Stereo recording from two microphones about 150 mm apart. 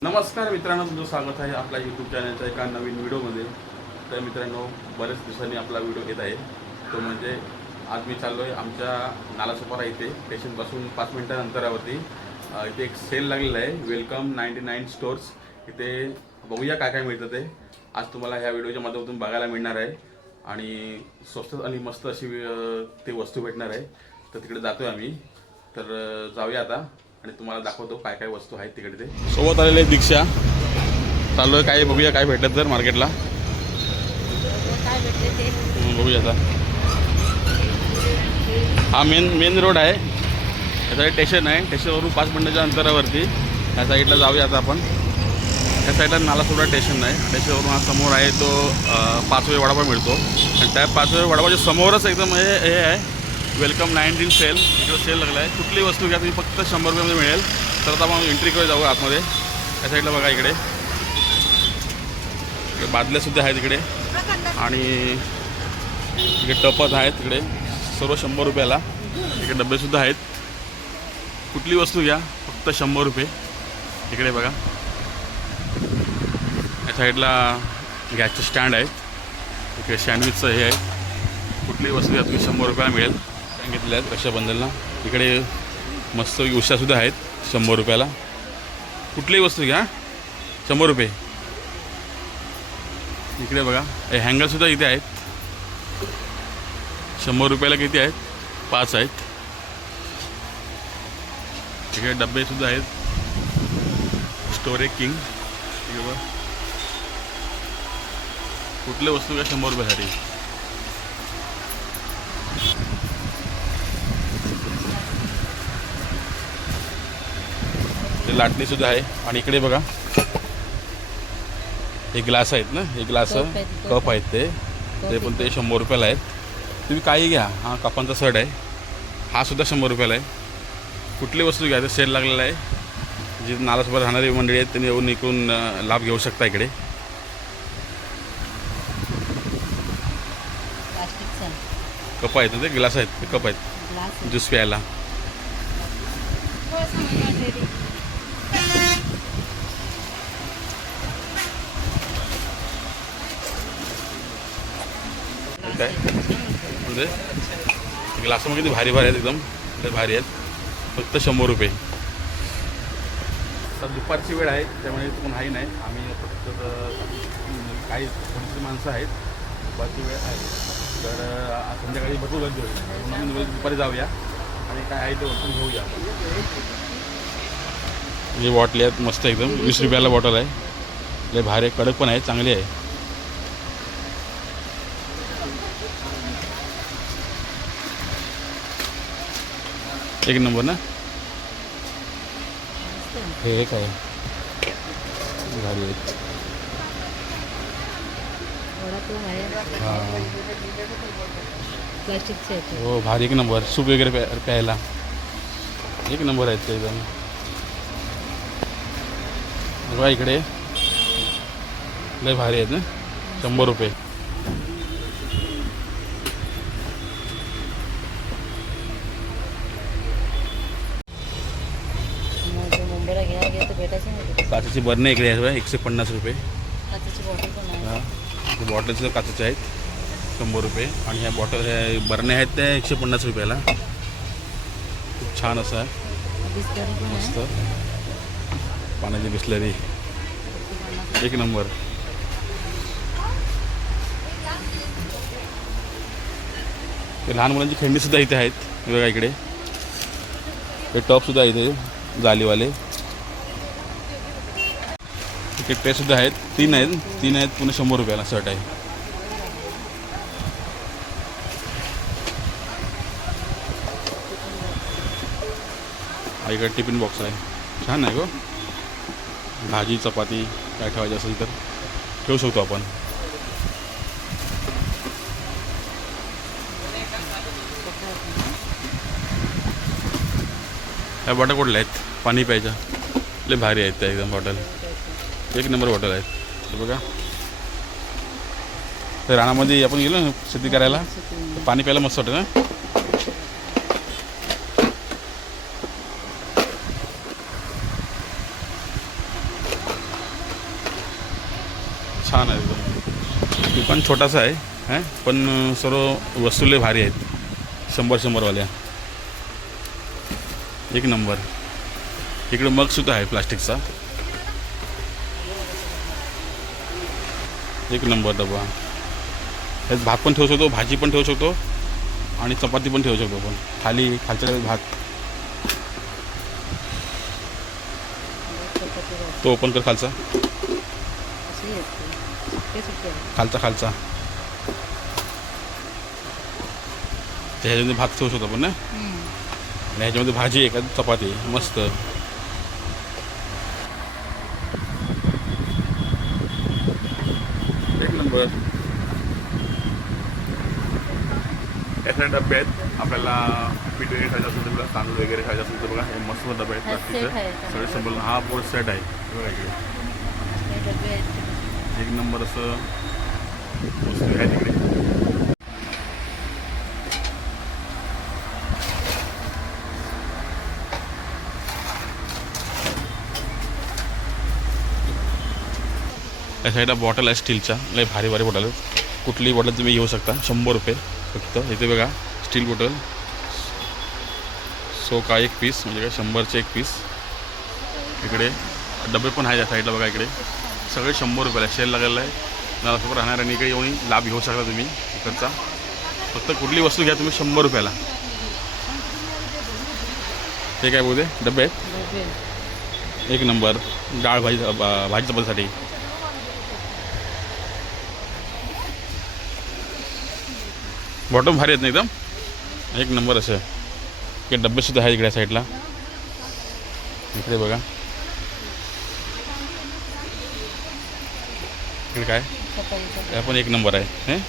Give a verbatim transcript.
नमस्कार मित्रांनो, तुमचं स्वागत आहे आपल्या यूट्यूब चॅनलच्या एका नवीन व्हिडिओमध्ये. तर मित्रांनो, बरेच दिवसांनी आपला व्हिडिओ येत आहे. तो म्हणजे आज मी चाललो आहे आमच्या नालासोपारा इथे स्टेशनपासून पाच मिनटं अंतरावरती. इथे एक सेल लागलेला आहे, वेलकम नाईंटी नाईन स्टोर्स. इथे बघूया काय काय मिळतं ते आज तुम्हाला ह्या व्हिडिओच्या माध्यमातून बघायला मिळणार आहे. आणि स्वस्त आणि मस्त अशी ते वस्तू भेटणार आहे. तर तिकडे जातो आहे आम्ही. तर जाऊया आता आणि तुम्हाला दाखवतो काय काय वस्तू आहेत तिकडे. ते सोबत आलेले दीक्षा चालू आहे. काय बघूया काय भेटत जर मार्केटला काय भेटते ते बघूया आता. हा मेन मेन रोड आहे, याचा स्टेशन आहे. स्टेशनवरून पाच मिनिटाच्या अंतरावरती या साईडला जाऊया आता आपण. त्या साईडला नालासोपारा स्टेशन आहे. स्टेशनवरून हा समोर आहे तो पाचवे वडापाव मिळतो. आणि त्या पाचवे वडापावच्या समोरच एकदम हे हे आहे वेलकम नाईन्टीन सेल. इकडं सेल लागला आहे. कुठली वस्तू घ्या तुम्ही फक्त शंभर रुपयामध्ये मिळेल. तर आता आपण एंट्री करू जाऊ आतमध्ये. त्या साईडला बघा इकडे बादल्यासुद्धा आहेत इकडे. आणि इकडे टपत आहेत तिकडे सर्व शंभर रुपयाला. इकडे डबेसुद्धा आहेत. कुठली वस्तू घ्या फक्त शंभर रुपये. इकडे बघा या साईडला गॅसचं स्टँड आहे. इकडे सँडविचचं हे आहे. कुठली वस्तू घ्या तुम्ही शंभर रुपयाला मिळेल. सांगितले आहेत रक्षाबंधनला. इकडे मस्त उशासुद्धा आहेत शंभर रुपयाला. कुठलीही वस्तू घ्या शंभर रुपये. इकडे बघा हे हँगरसुद्धा इथे आहेत. शंभर रुपयाला किती आहेत? पाच आहेत. इकडे डब्बेसुद्धा आहेत. Storage king. इकडे बघा कुठली वस्तू घ्या शंभर रुपयासाठी. लाटणी सुद्धा आहे. आणि इकडे बघा हे ग्लास आहेत ना, हे ग्लास कप आहेत ते ते पण ते शंभर रुपयाला आहेत. तुम्ही काही घ्या. हा कपांचा सेट आहे, हा सुद्धा शंभर रुपयाला आहे. कुठली वस्तू घ्या ते सेल लागलेला आहे. जे नालासोपारा राहणारी मंडळी आहेत त्यांनी येऊन इकडून लाभ घेऊ शकता. इकडे कप आहेत ना, ते ग्लास आहेत, ते कप आहेत ज्यूस प्यायला. काय म्हणजे ग्लासमध्ये किती भारी भारी आहेत, एकदम भारी आहेत. फक्त शंभर रुपये. तर दुपारची वेळ आहे त्यामुळे कोणाही नाही. आम्ही फक्त काही थोडीशी माणसं आहेत. दुपारची वेळ आहे तर संध्याकाळी भरपूर गर्दी होईल म्हणून दुपारी जाऊया आणि काय आहे ते वस्तू घेऊया. हे बॉटली आहेत मस्त एकदम. वीस रुपयाला बॉटल आहे. लय भारी कडक पण आहे, चांगली आहे. एक नंबर ना. हे हे काय भारी आहेत. हो भारी एक नंबर. सूप वगैरे प्या प्यायला एक नंबर आहेत ते एकदम. बघा इकडे लय भारी आहेत ना, शंभर रुपये. मुंबईला घ्या घ्या तर भेटायचं नाही. काचेची बरणी इकडे आहे एकशे पन्नास रुपये. काचेची बॉटल पण आहे. हां बॉटल्स काचेचे आहेत शंभर रुपये आणि ह्या बॉटल बरण्या आहेत त्या एकशे पन्नास रुपयाला. खूप छान असं आहे मस्त पाण्याची बिस्लरी एक नंबर. ते लहान मुलांची खेळणीसुद्धा इथे आहेत बघा इकडे. हे टॉपसुद्धा इथे जालीवाले. तिकडे ट्रेसुद्धा आहेत तीन आहेत तीन आहेत पुन्हा शंभर रुपयाला शर्ट आहे. इकडे टिफिन बॉक्स आहे छान आहे गो. भाजी चपाती काय ठेवायची असेल तर ठेवू शकतो आपण. ह्या बॉटल कुठल्या आहेत पाणी प्यायच्या लय भारी आहेत त्या एकदम बॉटल एक नंबर बॉटल आहेत. बघा तर रानामध्ये आपण गेलो ना शेती करायला पाणी प्यायला मस्त वाटतं ना. छान आहे एकदम. दुकान छोटासा आहे हां पण सर्व वस्तू लय भारी आहेत शंभर शंभरवाल्या एक नंबर. इकडे मगसुद्धा आहे प्लास्टिकचा एक नंबर डबा. ह्यात भात पण ठेवू शकतो भाजी पण ठेवू शकतो आणि चपाती पण ठेवू शकतो आपण खाली खालच्या भात. तो ओपन कर खालचा खालचा खालचा ह्याच्यामध्ये भात ठेवू शकतो आपण ना. आणि ह्याच्यामध्ये भाजी एखादी चपाती मस्त. एक नंबर. यासाठी डबे आहेत आपल्याला पीठ वगैरे खायचं असेल तर तांदूळ वगैरे खायचं असेल तर बघा हे मस्त डबे आहेत प्लास्टिकचे सगळे संबल. हा पूर्ण सेट आहे बघा इकडे एक नंबर असं वस्तू आहे तिकडे. या साईडला बॉटल आहे स्टीलच्या लय भारी भारी बॉटल आहेत. कुठलीही बॉटल तुम्ही घेऊ शकता शंभर रुपये फक्त. इथे बघा स्टील बॉटल सो का एक पीस म्हणजे काय शंभरचे एक पीस. इकडे डबे पण आहे या साईडला बघा इकडे सगळे शंभर रुपयाला शेल लागलेला आहे. नालासोबत राहणार आणि इकडे येऊन लाभ घेऊ शकता तुम्ही इकडचा. फक्त कुठली वस्तू घ्या तुम्ही शंभर रुपयाला. हे काय बोलते डबे आहेत एक नंबर. डाळ भाजी भाजी चपातीसाठी बॉटम भारी आहेत ना एकदम एक नंबर. असे हे डब्बेसुद्धा आहेत इकडे साईडला. इकडे बघा इकडे काय आपण एक नंबर आहे.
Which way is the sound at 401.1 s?
20° left (ahead or behind).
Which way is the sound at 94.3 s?
5° left (ahead or behind).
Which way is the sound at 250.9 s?
30° left (ahead or behind).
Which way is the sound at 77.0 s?
Centre (ahead or behind).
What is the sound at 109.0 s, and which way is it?
A man's voice, 5° right (ahead or behind).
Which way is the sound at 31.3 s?
25° left (ahead or behind).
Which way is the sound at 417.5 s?
20° left (ahead or behind).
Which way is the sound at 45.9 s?
Centre (ahead or behind).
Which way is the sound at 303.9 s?
20° left (ahead or behind).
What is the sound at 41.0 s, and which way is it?
Speech, centre (ahead or behind).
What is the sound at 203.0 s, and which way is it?
Speech, 5° left (ahead or behind).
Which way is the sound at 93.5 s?
20° left (ahead or behind).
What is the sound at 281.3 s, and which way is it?
Speech, 5° left (ahead or behind).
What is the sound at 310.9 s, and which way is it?
Speech, 25° left (ahead or behind).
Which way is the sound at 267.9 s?
Centre (ahead or behind).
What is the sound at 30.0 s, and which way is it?
Speech, 45° left (ahead or behind).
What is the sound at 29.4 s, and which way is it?
Speech, 30° left (ahead or behind).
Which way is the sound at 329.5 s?
5° left (ahead or behind).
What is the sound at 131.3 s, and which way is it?
Speech, 10° left (ahead or behind).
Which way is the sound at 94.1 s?
10° left (ahead or behind).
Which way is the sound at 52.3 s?
10° right (ahead or behind).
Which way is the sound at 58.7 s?
Centre (ahead or behind).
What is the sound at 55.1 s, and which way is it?
Speech, 5° right (ahead or behind).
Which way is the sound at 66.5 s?
Centre (ahead or behind).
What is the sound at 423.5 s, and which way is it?
Speech, centre (ahead or behind).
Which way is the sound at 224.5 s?
Centre (ahead or behind).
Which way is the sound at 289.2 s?
10° left (ahead or behind).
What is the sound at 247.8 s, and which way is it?
Speech, 20° left (ahead or behind).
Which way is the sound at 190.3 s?
5° left (ahead or behind).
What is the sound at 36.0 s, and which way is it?
Speech, 15° left (ahead or behind).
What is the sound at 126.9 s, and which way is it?
Speech, 20° left (ahead or behind).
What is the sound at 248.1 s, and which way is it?
Speech, 5° left (ahead or behind).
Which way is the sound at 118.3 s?
5° left (ahead or behind).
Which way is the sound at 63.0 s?
Centre (ahead or behind).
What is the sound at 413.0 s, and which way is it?
Speech, 20° right (ahead or behind).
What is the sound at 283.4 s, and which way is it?
A man's voice, 5° left (ahead or behind).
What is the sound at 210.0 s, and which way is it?
Speech, centre (ahead or behind).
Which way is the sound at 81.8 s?
20° left (ahead or behind).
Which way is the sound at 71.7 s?
Centre (ahead or behind).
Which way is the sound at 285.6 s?
5° right (ahead or behind).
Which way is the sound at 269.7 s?
Centre (ahead or behind).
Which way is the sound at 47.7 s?
10° left (ahead or behind).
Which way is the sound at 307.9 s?
25° left (ahead or behind).